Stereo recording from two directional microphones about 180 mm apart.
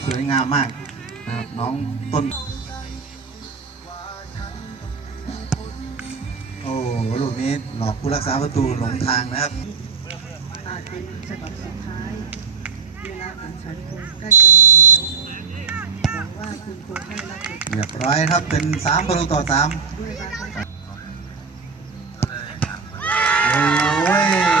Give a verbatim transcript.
สวยงามมากนะครับน้องต้นโอ้ลูกนี้หลอกผู้รักษาประตูหลงทางนะครับอาจเป็นฉบับสุดท้ายเวลาของฉันคงใกล้จะหมดแล้วหวังว่าคุณคงได้รับบทเรียบร้อยครับเป็นสามประตูต่อสาม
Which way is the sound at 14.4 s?
20° left (ahead or behind).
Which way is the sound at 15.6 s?
5° right (ahead or behind).